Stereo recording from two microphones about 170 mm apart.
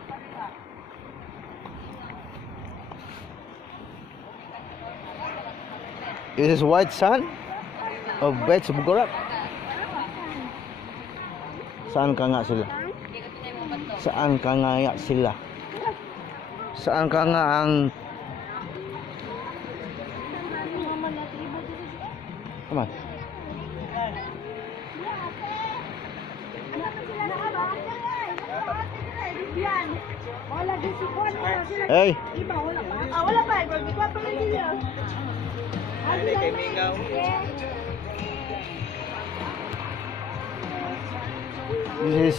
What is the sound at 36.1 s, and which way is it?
Speech, 65° left (ahead or behind).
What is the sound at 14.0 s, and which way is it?
Speech, 20° left (ahead or behind).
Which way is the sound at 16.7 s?
Centre (ahead or behind).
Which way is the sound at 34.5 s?
35° left (ahead or behind).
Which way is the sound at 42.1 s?
Centre (ahead or behind).